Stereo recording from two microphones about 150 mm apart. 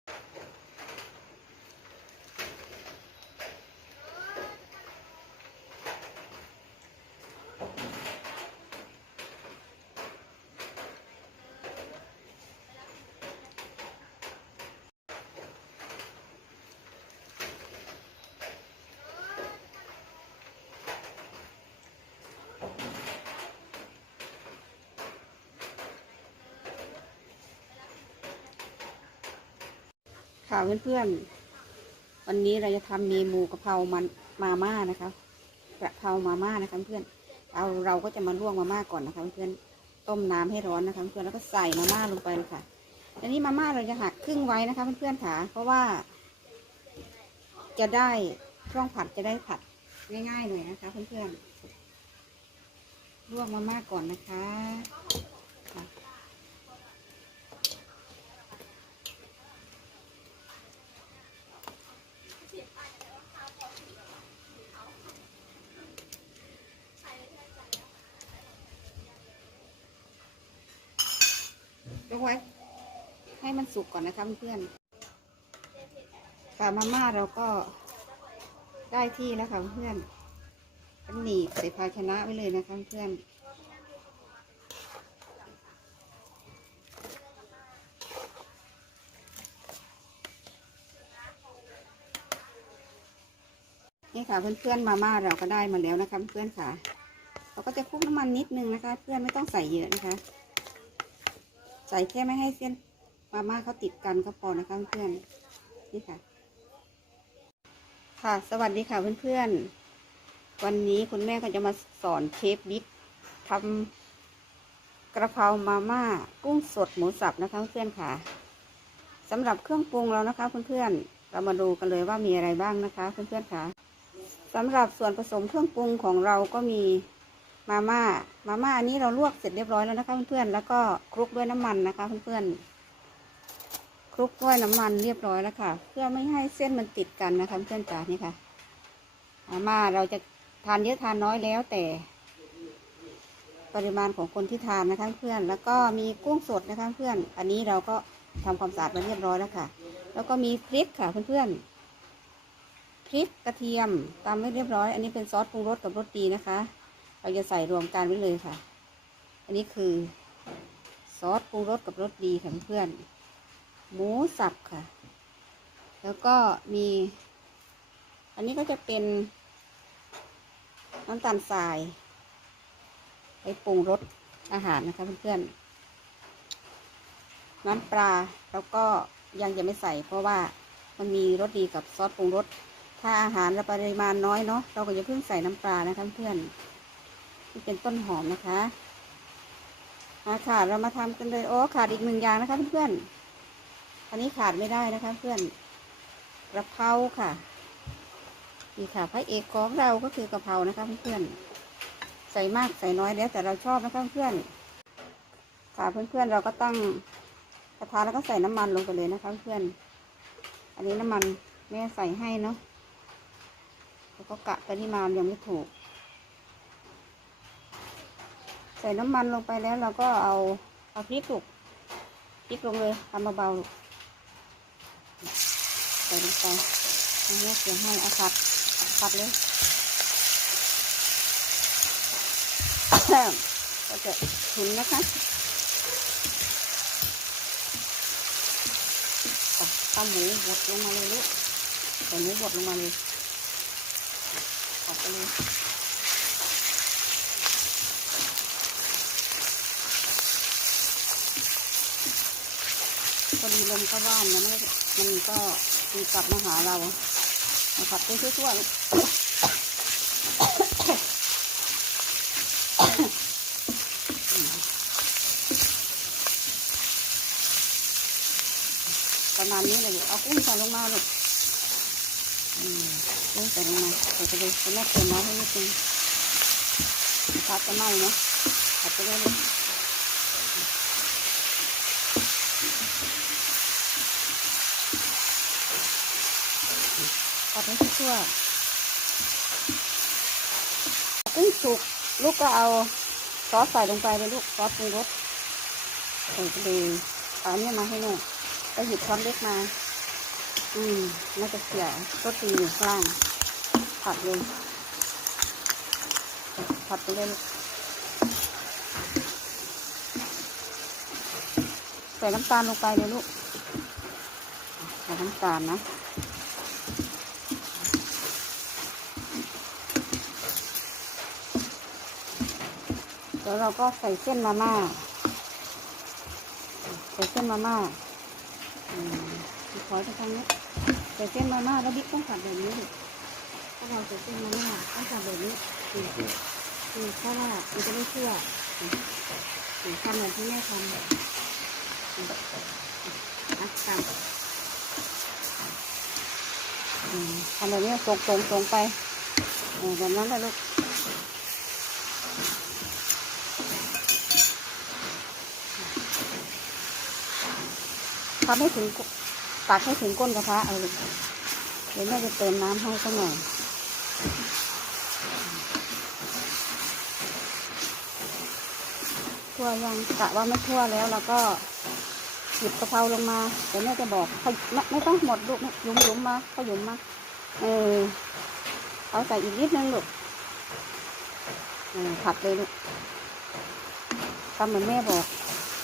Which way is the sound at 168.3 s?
30° right (ahead or behind).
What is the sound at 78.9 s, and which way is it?
A woman's voice, 40° right (ahead or behind).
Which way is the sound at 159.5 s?
40° right (ahead or behind).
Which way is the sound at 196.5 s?
25° right (ahead or behind).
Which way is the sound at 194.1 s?
25° right (ahead or behind).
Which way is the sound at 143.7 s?
20° right (ahead or behind).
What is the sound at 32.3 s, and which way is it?
A woman's voice, 35° right (ahead or behind).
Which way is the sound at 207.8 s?
20° right (ahead or behind).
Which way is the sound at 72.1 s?
65° right (ahead or behind).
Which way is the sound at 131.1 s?
5° right (ahead or behind).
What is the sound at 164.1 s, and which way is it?
Speech, 30° right (ahead or behind).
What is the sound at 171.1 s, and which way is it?
Speech, 30° right (ahead or behind).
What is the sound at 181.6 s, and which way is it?
Speech, 35° right (ahead or behind).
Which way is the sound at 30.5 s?
25° right (ahead or behind).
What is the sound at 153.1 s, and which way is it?
A woman's voice, 35° right (ahead or behind).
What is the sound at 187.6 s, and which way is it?
Speech, 35° right (ahead or behind).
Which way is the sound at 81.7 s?
60° right (ahead or behind).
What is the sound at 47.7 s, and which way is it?
Speech, 35° right (ahead or behind).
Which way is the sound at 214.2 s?
Centre (ahead or behind).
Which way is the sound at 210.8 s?
15° right (ahead or behind).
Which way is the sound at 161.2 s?
30° right (ahead or behind).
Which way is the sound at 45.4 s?
35° right (ahead or behind).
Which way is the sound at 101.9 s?
45° right (ahead or behind).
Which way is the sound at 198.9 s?
35° right (ahead or behind).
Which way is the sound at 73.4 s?
55° right (ahead or behind).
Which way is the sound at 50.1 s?
70° right (ahead or behind).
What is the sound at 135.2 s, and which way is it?
A woman's voice, 35° right (ahead or behind).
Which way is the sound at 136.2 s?
20° right (ahead or behind).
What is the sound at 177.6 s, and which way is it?
Speech, 30° right (ahead or behind).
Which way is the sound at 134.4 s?
20° right (ahead or behind).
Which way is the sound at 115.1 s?
10° right (ahead or behind).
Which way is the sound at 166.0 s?
45° right (ahead or behind).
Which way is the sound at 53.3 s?
55° right (ahead or behind).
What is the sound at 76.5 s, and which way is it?
A woman's voice, 50° right (ahead or behind).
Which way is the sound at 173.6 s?
40° right (ahead or behind).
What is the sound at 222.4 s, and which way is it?
Speech, 35° right (ahead or behind).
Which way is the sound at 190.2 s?
30° right (ahead or behind).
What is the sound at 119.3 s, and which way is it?
A woman's voice, 5° right (ahead or behind).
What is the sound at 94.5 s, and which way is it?
Speech, 40° right (ahead or behind).